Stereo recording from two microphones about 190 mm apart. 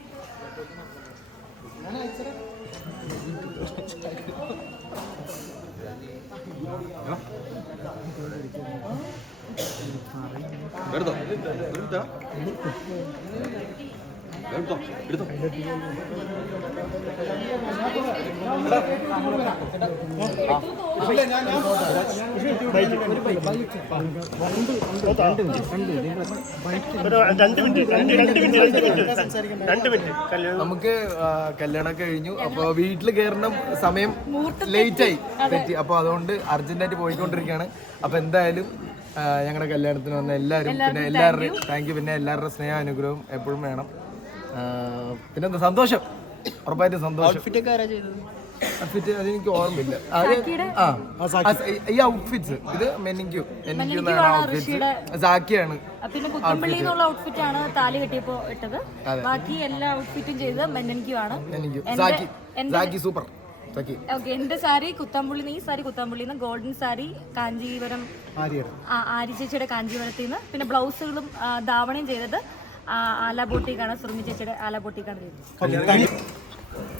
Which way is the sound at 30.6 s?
5° left (ahead or behind).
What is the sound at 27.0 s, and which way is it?
Speech, 35° left (ahead or behind).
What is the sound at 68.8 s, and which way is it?
A woman's voice, 15° left (ahead or behind).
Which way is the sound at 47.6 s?
35° left (ahead or behind).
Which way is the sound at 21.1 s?
40° left (ahead or behind).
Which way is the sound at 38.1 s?
Centre (ahead or behind).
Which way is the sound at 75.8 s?
35° left (ahead or behind).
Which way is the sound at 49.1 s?
Centre (ahead or behind).